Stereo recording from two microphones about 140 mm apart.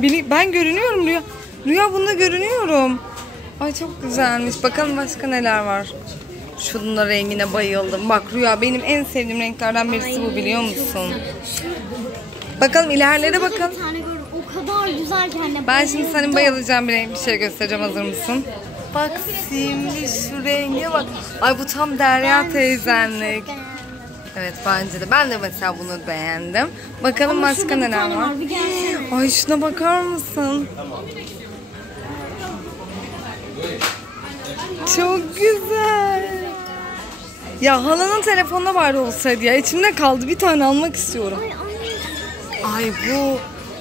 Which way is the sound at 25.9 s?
20° right (ahead or behind).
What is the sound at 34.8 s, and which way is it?
A woman's voice, 15° right (ahead or behind).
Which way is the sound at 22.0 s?
Centre (ahead or behind).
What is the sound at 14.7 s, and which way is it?
A woman's voice, 45° right (ahead or behind).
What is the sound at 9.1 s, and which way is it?
A woman's voice, centre (ahead or behind).